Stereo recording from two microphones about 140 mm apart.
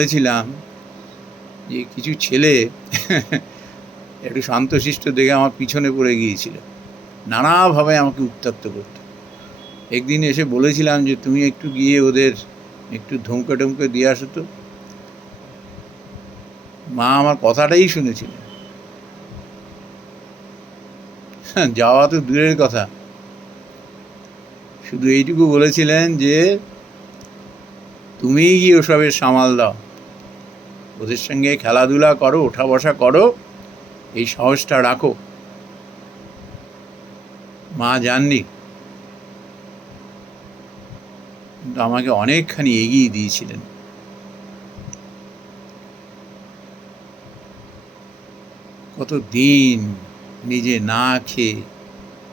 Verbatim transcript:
বলেছিলাম যে কিছু ছেলে একটু শান্তশিষ্ট দেখে আমার পিছনে পড়ে গিয়েছিল, নানাভাবে আমাকে উত্ত্যক্ত করত। একদিন এসে বলেছিলাম যে তুমি একটু গিয়ে ওদের একটু ধমকে টমকে দিয়ে আসো তো। মা আমার কথাটাই শুনেছিলেন, যাওয়া তো দূরের কথা, শুধু এইটুকু বলেছিলেন যে তুমিই গিয়ে ওসবের সামাল দাও, ওদের সঙ্গে খেলাধুলা করো, ওঠা বসা করো, এই সাহসটা রাখো। মা জাননি, কিন্তু আমাকে অনেকখানি এগিয়ে দিয়েছিলেন। কত দিন নিজে না খেয়ে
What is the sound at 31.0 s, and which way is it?
A man's voice, 10° left (ahead or behind).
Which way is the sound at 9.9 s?
15° left (ahead or behind).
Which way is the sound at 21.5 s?
15° left (ahead or behind).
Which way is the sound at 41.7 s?
10° left (ahead or behind).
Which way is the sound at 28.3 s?
15° left (ahead or behind).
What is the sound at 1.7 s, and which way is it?
Speech, 15° left (ahead or behind).